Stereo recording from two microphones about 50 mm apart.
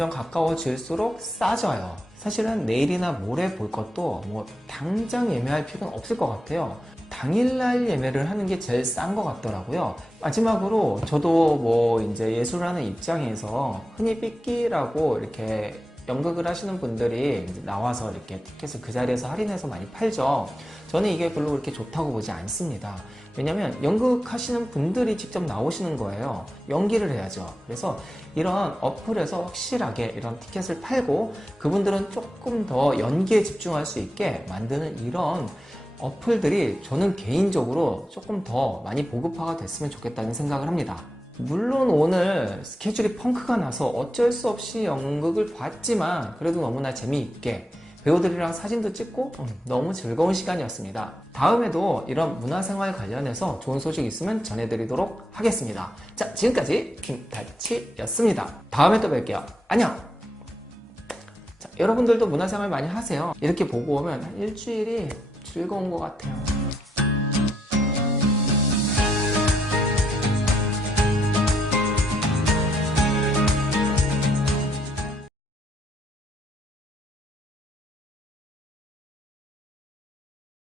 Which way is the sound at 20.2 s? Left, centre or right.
Centre.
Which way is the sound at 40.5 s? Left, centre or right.
Centre.